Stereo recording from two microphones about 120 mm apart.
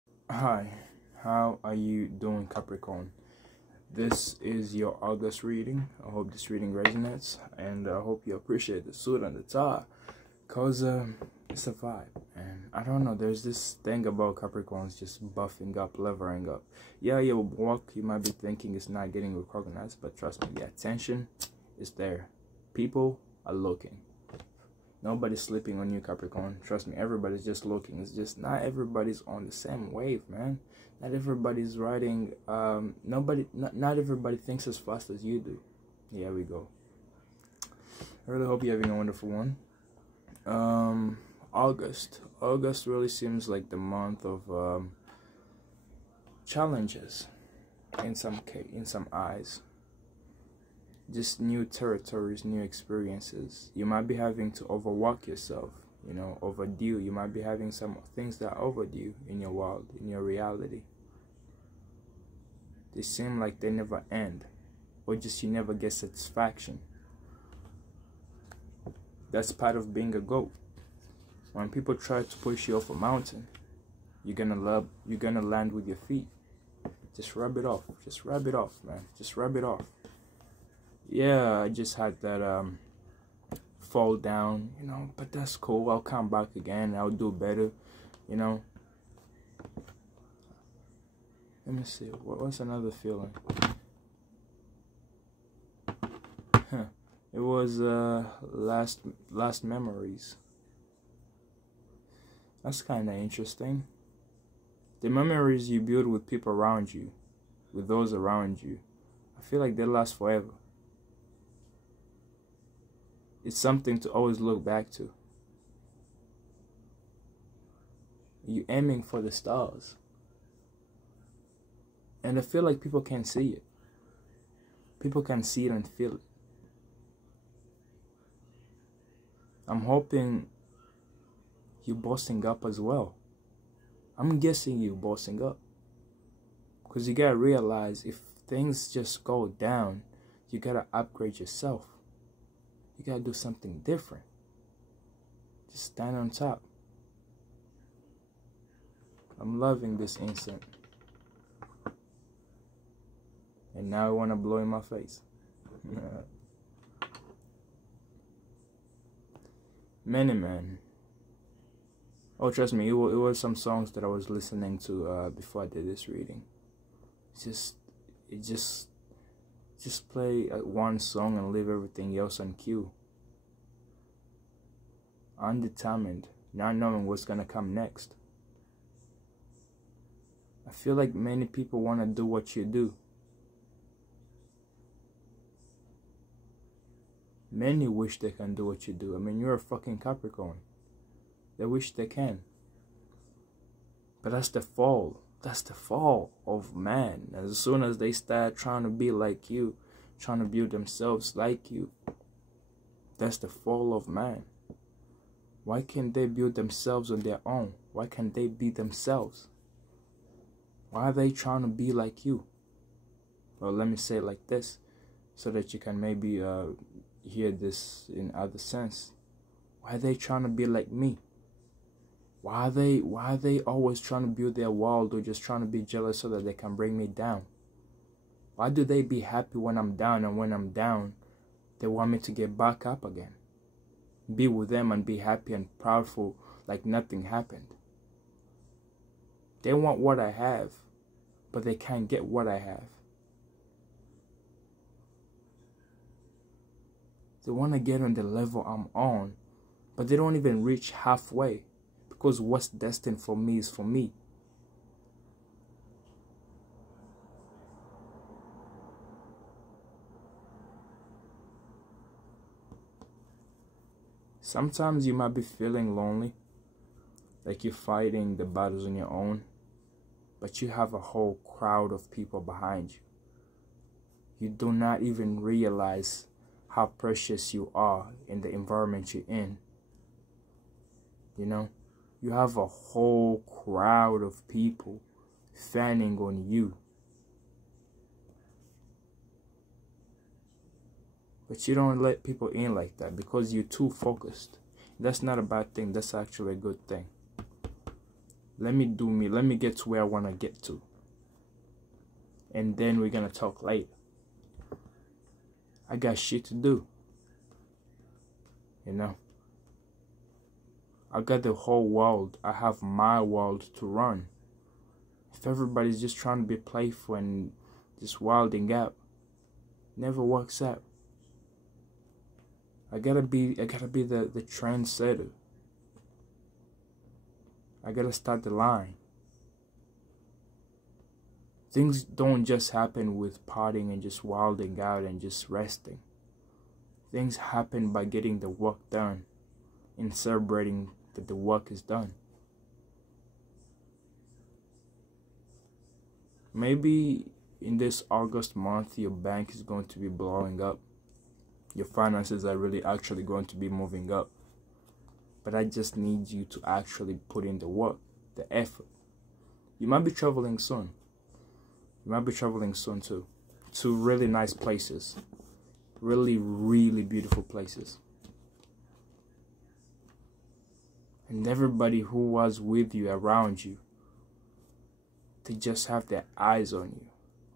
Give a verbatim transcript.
Hi, how are you doing, Capricorn? This is your August reading. I hope this reading resonates, and I hope you appreciate the suit and the tie, because uh, it's a vibe. And I don't know, there's this thing about Capricorns just buffing up, levering up. Yeah, your work, you might be thinking it's not getting recognized, but trust me, the attention is there. People are looking. Nobody's sleeping on you, Capricorn. Trust me, everybody's just looking. It's just not everybody's on the same wave, man. Not everybody's riding. Um, nobody, not, not everybody thinks as fast as you do. Here we go. I really hope you're having a wonderful one. Um, August. August really seems like the month of um, challenges. In some case, in some eyes. Just new territories, new experiences. You might be having to overwork yourself, you know, overdue. You might be having some things that are overdue in your world, in your reality. They seem like they never end, or just you never get satisfaction. That's part of being a goat. When people try to push you off a mountain, you're gonna love, you're gonna land with your feet. Just rub it off. Just rub it off, man. Just rub it off. Yeah, I just had that um fall down, you know, but that's cool. I'll come back again. I'll do better, you know. Let me see. What, what's another feeling? Huh. It was uh last last memories. That's kind of interesting. The memories you build with people around you, with those around you, I feel like they last forever. It's something to always look back to. You're aiming for the stars. And I feel like people can see it. People can see it and feel it. I'm hoping you're bossing up as well. I'm guessing you're bossing up. Because you gotta realize if things just go down, you gotta upgrade yourself. You gotta do something different. Just stand on top. I'm loving this instant. And now I wanna blow in my face. Many men. Oh, trust me, it was, it was some songs that I was listening to uh, before I did this reading. It's just, it just. Just play one song and leave everything else on cue. Undetermined, not knowing what's gonna come next. I feel like many people wanna do what you do. Many wish they can do what you do. I mean, you're a fucking Capricorn. They wish they can. But that's the fall. That's the fall of man. As soon as they start trying to be like you, trying to build themselves like you, That's the fall of man. Why can't they build themselves on their own? Why can't they be themselves? Why are they trying to be like you? Well, let me say it like this, so that you can maybe uh, hear this in other sense. Why are they trying to be like me? Why are they, why are they always trying to build their world or just trying to be jealous so that they can bring me down? Why do they be happy when I'm down, and when I'm down, they want me to get back up again? Be with them and be happy and proudful like nothing happened. They want what I have, but they can't get what I have. They want to get on the level I'm on, but they don't even reach halfway, because what's destined for me is for me. Sometimes you might be feeling lonely, like you're fighting the battles on your own, but you have a whole crowd of people behind you. You do not even realize how precious you are in the environment you're in. You know, you have a whole crowd of people fanning on you. But you don't let people in like that because you're too focused. That's not a bad thing. That's actually a good thing. Let me do me. Let me get to where I want to get to. And then we're going to talk later. I got shit to do. You know. I got the whole world. I have my world to run. If everybody's just trying to be playful and just wilding out, never works out. I gotta be I gotta be the, the trendsetter. I gotta start the line. Things don't just happen with partying and just wilding out and just resting. Things happen by getting the work done and celebrating that the work is done. Maybe in this August month your bank is going to be blowing up. Your finances are really actually going to be moving up. But I just need you to actually put in the work, the effort. You might be traveling soon. You might be traveling soon too. To really nice places. Really, really beautiful places. And everybody who was with you, around you, they just have their eyes on you.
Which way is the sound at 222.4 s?
30° right (ahead or behind).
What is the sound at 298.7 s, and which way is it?
Speech, 30° right (ahead or behind).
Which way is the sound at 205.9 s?
25° right (ahead or behind).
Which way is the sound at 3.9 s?
30° right (ahead or behind).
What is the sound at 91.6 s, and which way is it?
Speech, 25° right (ahead or behind).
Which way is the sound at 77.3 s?
30° right (ahead or behind).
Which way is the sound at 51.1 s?
30° right (ahead or behind).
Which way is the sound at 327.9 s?
30° right (ahead or behind).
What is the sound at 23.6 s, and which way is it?
Speech, 25° right (ahead or behind).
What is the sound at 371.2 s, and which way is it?
Speech, 25° right (ahead or behind).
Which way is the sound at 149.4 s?
30° right (ahead or behind).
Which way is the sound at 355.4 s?
30° right (ahead or behind).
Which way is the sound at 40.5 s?
25° right (ahead or behind).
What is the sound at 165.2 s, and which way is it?
Speech, 30° right (ahead or behind).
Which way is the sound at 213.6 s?
30° right (ahead or behind).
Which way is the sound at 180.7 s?
30° right (ahead or behind).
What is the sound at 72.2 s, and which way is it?
Speech, 55° right (ahead or behind).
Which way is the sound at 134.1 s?
25° right (ahead or behind).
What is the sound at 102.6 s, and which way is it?
Speech, 25° right (ahead or behind).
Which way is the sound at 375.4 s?
25° right (ahead or behind).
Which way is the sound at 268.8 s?
25° right (ahead or behind).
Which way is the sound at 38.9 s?
25° right (ahead or behind).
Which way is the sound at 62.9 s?
25° right (ahead or behind).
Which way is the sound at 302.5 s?
30° right (ahead or behind).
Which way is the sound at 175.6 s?
25° right (ahead or behind).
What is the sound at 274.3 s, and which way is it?
A man's voice, 30° right (ahead or behind).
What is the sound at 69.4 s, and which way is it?
Speech, 25° right (ahead or behind).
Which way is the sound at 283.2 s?
30° right (ahead or behind).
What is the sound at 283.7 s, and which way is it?
Speech, 30° right (ahead or behind).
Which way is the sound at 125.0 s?
30° right (ahead or behind).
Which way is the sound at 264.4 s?
25° right (ahead or behind).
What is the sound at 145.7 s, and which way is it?
Speech, 25° right (ahead or behind).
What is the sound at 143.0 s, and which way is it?
Speech, 25° right (ahead or behind).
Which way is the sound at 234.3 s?
25° right (ahead or behind).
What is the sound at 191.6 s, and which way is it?
Speech, 25° right (ahead or behind).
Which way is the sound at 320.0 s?
30° right (ahead or behind).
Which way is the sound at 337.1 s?
25° right (ahead or behind).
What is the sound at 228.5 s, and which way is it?
Speech, 25° right (ahead or behind).